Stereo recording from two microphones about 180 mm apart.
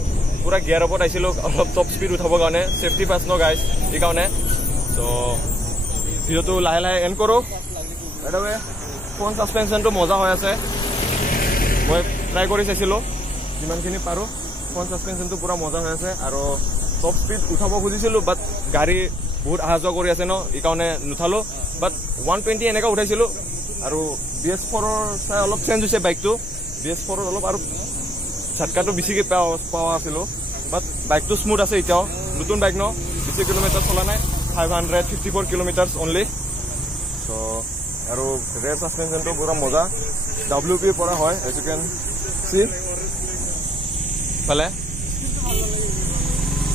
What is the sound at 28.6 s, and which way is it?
Speech, 5° right (ahead or behind).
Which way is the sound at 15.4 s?
10° right (ahead or behind).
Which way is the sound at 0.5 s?
10° right (ahead or behind).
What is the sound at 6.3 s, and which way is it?
Speech, 5° right (ahead or behind).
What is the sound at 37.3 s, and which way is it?
Vehicle, 10° right (ahead or behind).